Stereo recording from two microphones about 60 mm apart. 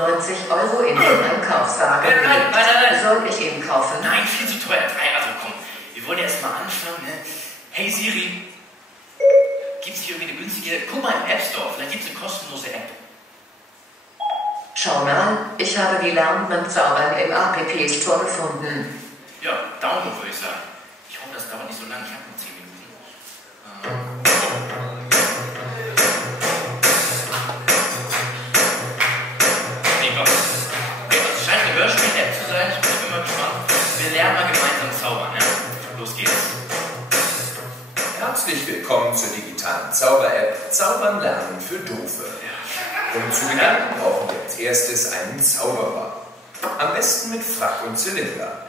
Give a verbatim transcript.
neunzig Euro in den Einkaufswagen. Nein, nein, nein, soll ich ihn kaufen? Nein, viel zu teuer. Also komm, wir wollen erst mal anfangen, ne? Hey Siri, gibt es hier irgendwie eine günstige... Guck mal im App Store, vielleicht gibt es eine kostenlose App. Schau mal, ich habe die Lärmzaubern im App Store gefunden. Ja, Daumen hoch, würde ich sagen. Ich hoffe, das dauert nicht so lange. Ich habe nur zehn Minuten. Ähm. Nee, was? Okay, also es scheint eine Hörspiel-App zu sein. Ich bin mal gespannt. Wir lernen mal gemeinsam zaubern, ja? Los geht's. Herzlich willkommen zur digitalen Zauber-App Zaubern lernen für Doofe. Und zu Beginn brauchen wir als erstes einen Zauberer. Am besten mit Frack und Zylinder.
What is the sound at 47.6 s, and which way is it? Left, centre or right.
Speech, centre.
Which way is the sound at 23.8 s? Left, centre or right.
Centre.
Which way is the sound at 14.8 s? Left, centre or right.
Centre.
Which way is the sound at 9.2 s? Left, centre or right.
Centre.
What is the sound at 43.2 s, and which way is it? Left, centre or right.
A man's voice, centre.